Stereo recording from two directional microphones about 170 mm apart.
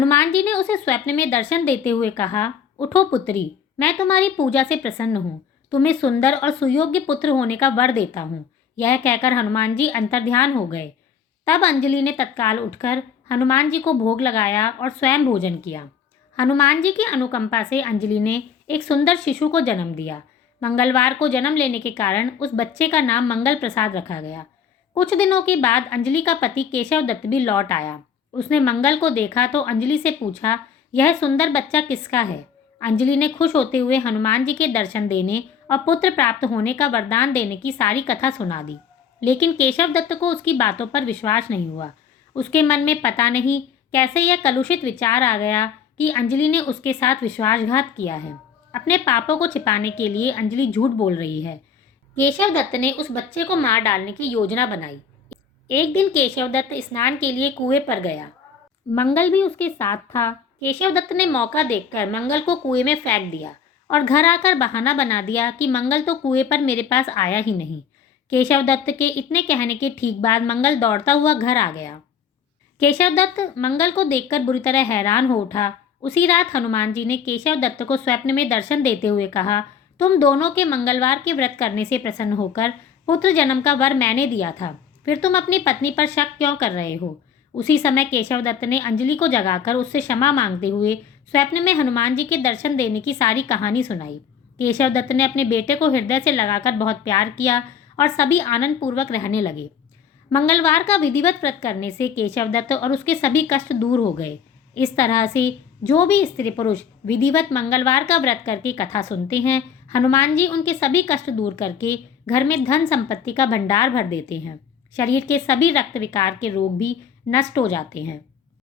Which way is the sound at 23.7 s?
10° left (ahead or behind).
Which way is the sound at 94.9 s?
15° left (ahead or behind).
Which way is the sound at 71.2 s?
15° left (ahead or behind).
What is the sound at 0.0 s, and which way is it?
A woman's voice, 10° left (ahead or behind).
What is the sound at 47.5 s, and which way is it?
A woman's voice, 10° left (ahead or behind).